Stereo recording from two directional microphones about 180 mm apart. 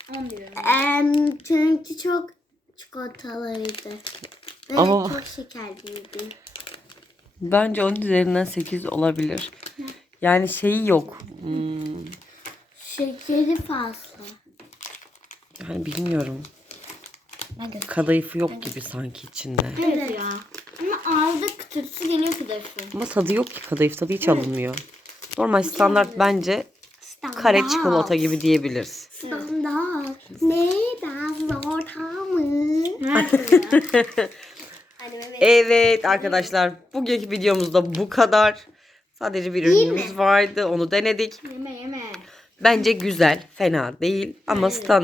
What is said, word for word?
on bir Ee, çünkü çok çikolatalıydı. Ve Ama çok şekerliydi. Bence onun üzerinden sekiz olabilir. Hı. Yani şeyi yok. Hmm. Şekeri fazla. Yani bilmiyorum. Kadayıfı yok evet. gibi sanki içinde. Evet ya. Ama ağızda kıtırtısı geliyor kadayıfı. Ama tadı yok ki, kadayıf tadı hiç evet. alınmıyor. Normal standart evet. bence standart. Kare çikolata gibi diyebiliriz. Standart. Ne? Ben orta mı? Evet arkadaşlar, bugünkü videomuzda bu kadar. Sadece bir ürünümüz vardı, onu denedik. Yeme yeme. Bence güzel, fena değil ama stand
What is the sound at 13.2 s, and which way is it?
A child's voice, 45° left (ahead or behind).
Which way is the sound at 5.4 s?
25° left (ahead or behind).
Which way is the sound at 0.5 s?
10° left (ahead or behind).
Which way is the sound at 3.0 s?
20° left (ahead or behind).